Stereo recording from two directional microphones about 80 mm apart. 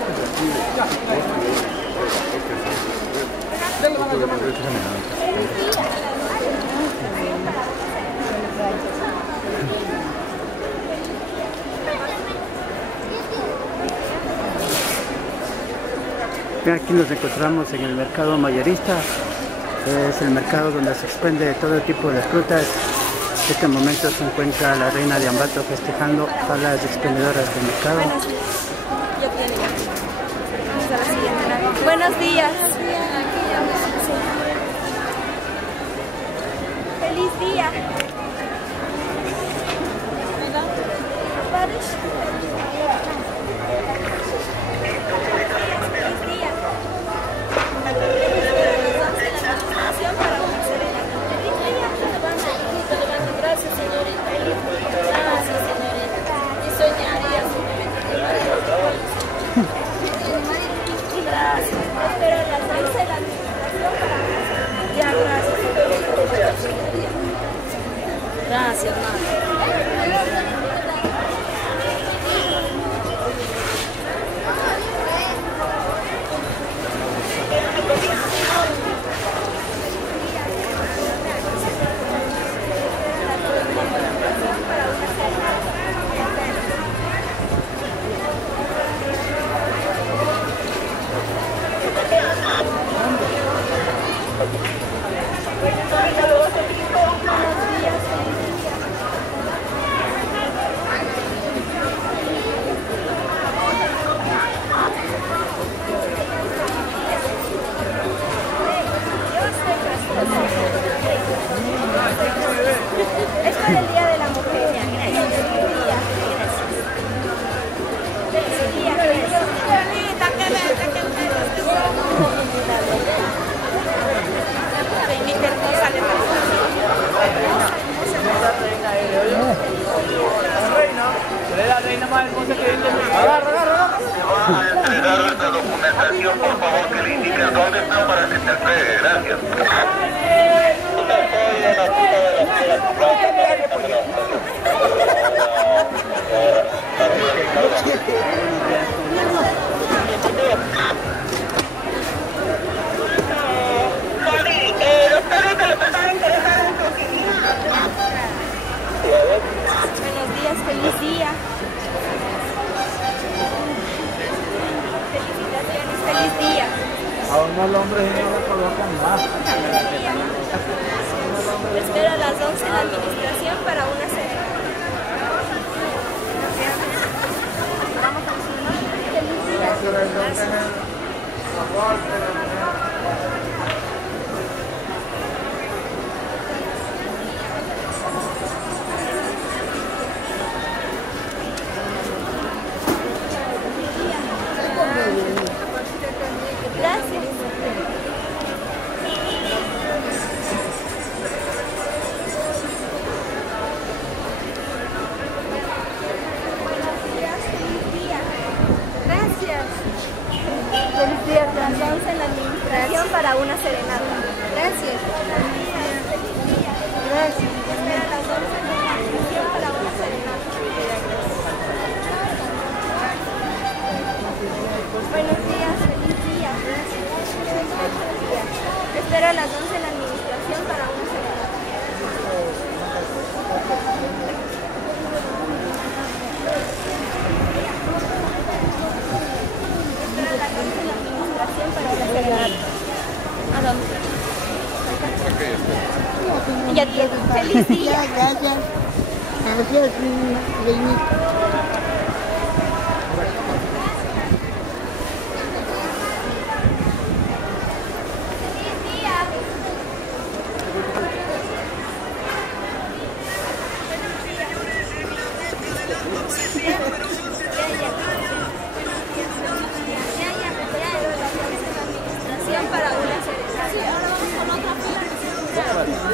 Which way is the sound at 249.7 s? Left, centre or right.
Left.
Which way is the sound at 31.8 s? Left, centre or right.
Centre.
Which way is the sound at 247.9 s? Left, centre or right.
Left.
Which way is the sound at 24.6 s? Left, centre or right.
Centre.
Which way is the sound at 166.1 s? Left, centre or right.
Centre.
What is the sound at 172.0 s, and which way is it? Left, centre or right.
Speech, centre.